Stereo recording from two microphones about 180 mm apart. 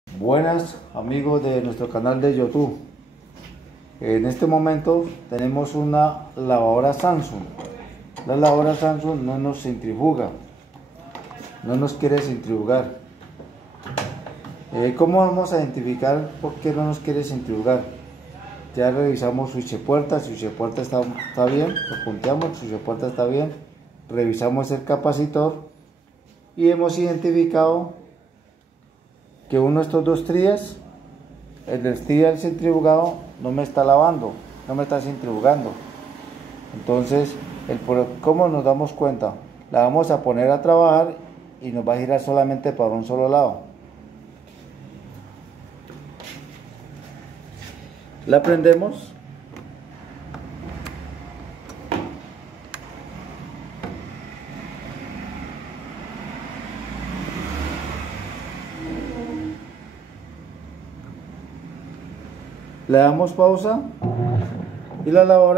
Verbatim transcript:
Buenas amigos de nuestro canal de YouTube. En este momento tenemos una lavadora Samsung. La lavadora Samsung no nos centrifuga, no nos quiere centrifugar. Eh, ¿Cómo vamos a identificar por qué no nos quiere centrifugar? Ya revisamos switch puerta, switch puerta está, está bien, lo punteamos, switch puerta está bien, revisamos el capacitor y hemos identificado que uno de estos dos trías, el del trial centrifugado, no me está lavando, no me está centrifugando. Entonces, el, ¿cómo nos damos cuenta? La vamos a poner a trabajar y nos va a girar solamente para un solo lado. La prendemos. Le damos pausa y la lavadora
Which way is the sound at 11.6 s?
15° left (ahead or behind).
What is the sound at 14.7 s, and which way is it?
Speech, 20° left (ahead or behind).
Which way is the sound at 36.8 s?
10° left (ahead or behind).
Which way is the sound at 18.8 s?
15° left (ahead or behind).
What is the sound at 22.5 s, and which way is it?
A man's voice, 20° left (ahead or behind).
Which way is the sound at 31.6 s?
15° left (ahead or behind).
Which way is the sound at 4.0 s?
10° left (ahead or behind).